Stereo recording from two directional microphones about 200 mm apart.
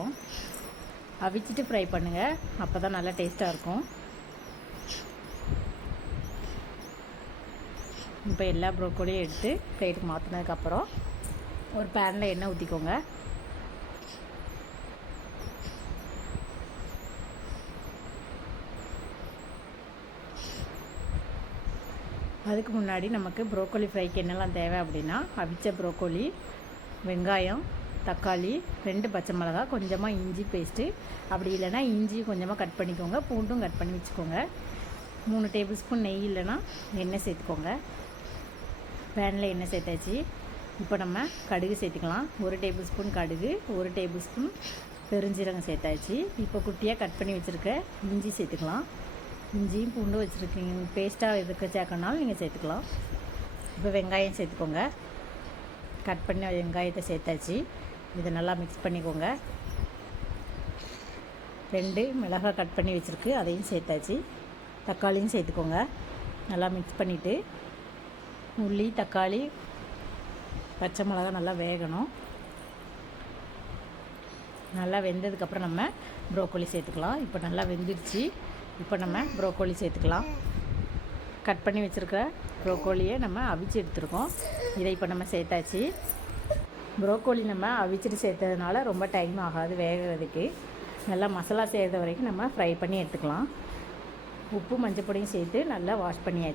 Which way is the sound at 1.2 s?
10° left (ahead or behind).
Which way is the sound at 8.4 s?
5° left (ahead or behind).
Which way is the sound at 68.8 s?
5° left (ahead or behind).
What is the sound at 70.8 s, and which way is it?
Speech, 25° left (ahead or behind).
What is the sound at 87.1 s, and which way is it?
A woman's voice, 10° left (ahead or behind).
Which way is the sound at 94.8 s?
5° left (ahead or behind).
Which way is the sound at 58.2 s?
Centre (ahead or behind).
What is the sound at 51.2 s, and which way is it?
Speech, 5° left (ahead or behind).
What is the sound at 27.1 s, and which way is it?
Speech, 5° left (ahead or behind).